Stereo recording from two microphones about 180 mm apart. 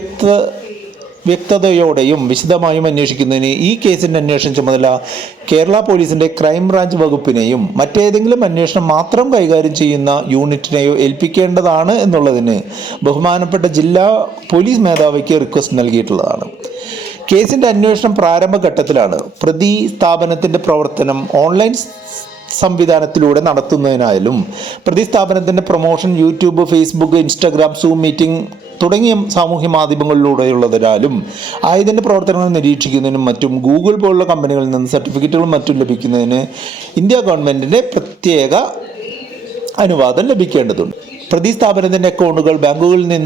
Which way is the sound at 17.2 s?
30° right (ahead or behind).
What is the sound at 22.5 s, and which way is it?
A man's voice, 25° right (ahead or behind).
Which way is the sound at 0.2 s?
30° right (ahead or behind).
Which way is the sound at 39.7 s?
25° right (ahead or behind).